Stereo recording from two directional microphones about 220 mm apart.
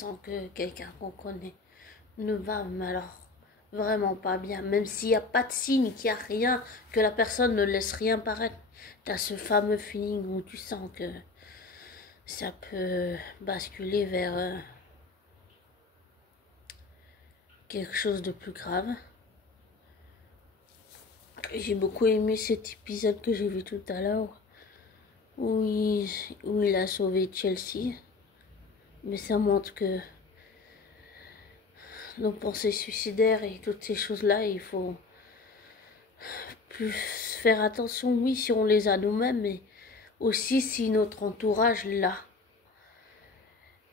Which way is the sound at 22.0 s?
40° left (ahead or behind).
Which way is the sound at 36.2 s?
40° left (ahead or behind).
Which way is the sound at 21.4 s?
45° left (ahead or behind).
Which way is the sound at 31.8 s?
40° left (ahead or behind).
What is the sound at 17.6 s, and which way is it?
A woman's voice, 40° left (ahead or behind).